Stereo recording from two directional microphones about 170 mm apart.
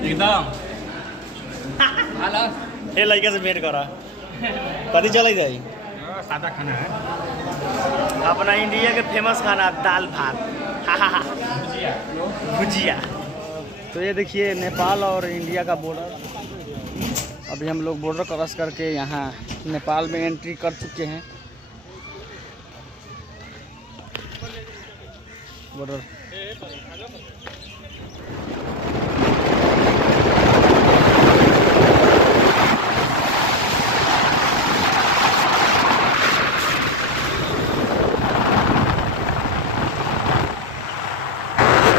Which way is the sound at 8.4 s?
5° right (ahead or behind).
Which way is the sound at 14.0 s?
Centre (ahead or behind).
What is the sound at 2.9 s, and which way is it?
A man's voice, 35° left (ahead or behind).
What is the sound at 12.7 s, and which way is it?
A man's voice, 5° right (ahead or behind).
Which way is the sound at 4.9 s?
45° left (ahead or behind).